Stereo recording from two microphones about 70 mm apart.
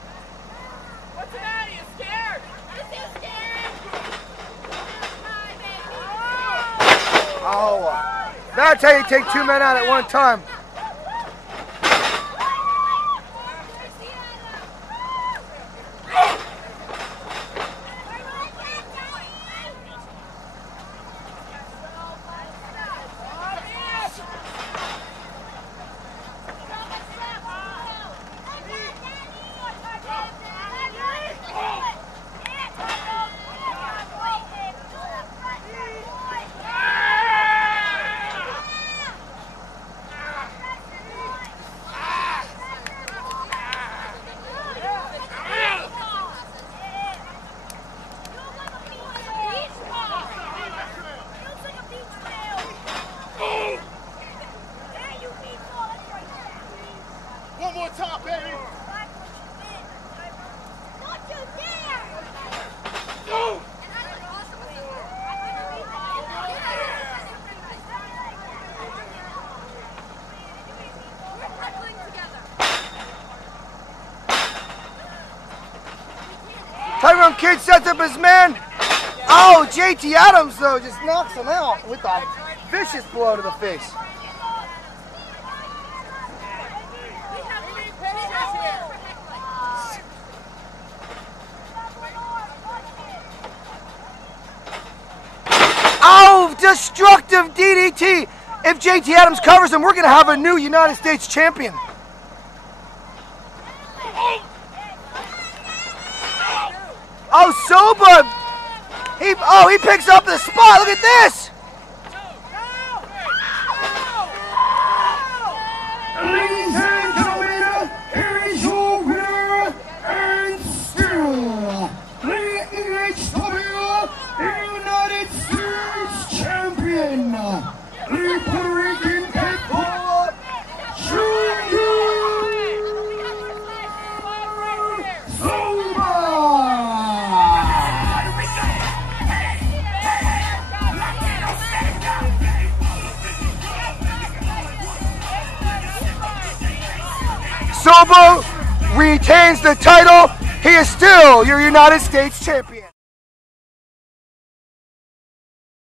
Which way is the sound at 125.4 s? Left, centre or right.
Left.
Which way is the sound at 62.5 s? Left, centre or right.
Centre.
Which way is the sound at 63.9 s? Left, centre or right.
Left.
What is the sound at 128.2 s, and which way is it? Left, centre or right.
Music, left.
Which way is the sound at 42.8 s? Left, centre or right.
Left.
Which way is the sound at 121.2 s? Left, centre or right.
Centre.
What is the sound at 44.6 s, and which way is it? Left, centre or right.
Vehicle, left.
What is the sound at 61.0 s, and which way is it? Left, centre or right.
Vehicle, left.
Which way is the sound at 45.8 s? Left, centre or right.
Left.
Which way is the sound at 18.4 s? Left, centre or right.
Left.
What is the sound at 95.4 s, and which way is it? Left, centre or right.
Speech, centre.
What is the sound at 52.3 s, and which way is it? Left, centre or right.
Vehicle, left.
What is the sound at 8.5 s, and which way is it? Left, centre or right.
Speech, centre.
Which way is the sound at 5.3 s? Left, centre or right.
Left.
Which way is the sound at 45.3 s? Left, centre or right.
Centre.